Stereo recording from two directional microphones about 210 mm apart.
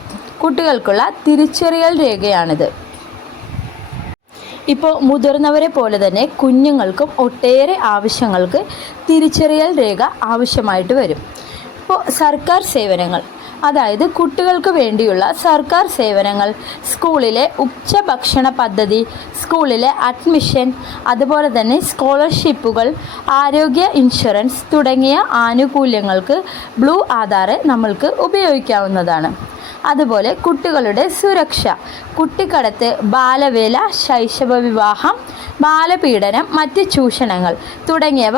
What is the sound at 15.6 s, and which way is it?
A woman's voice, centre (ahead or behind).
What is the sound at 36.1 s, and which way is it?
A woman's voice, 20° left (ahead or behind).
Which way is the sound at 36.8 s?
Centre (ahead or behind).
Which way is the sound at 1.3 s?
15° left (ahead or behind).